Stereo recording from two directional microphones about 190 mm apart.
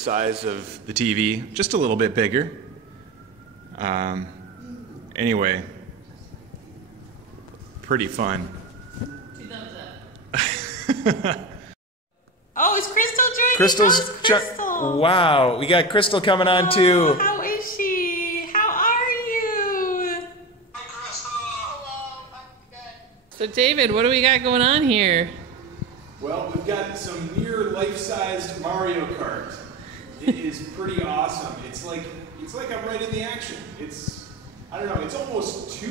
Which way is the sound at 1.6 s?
40° right (ahead or behind).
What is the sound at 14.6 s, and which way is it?
Speech, 45° left (ahead or behind).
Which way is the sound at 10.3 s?
30° right (ahead or behind).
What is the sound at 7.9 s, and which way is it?
A man's voice, 45° right (ahead or behind).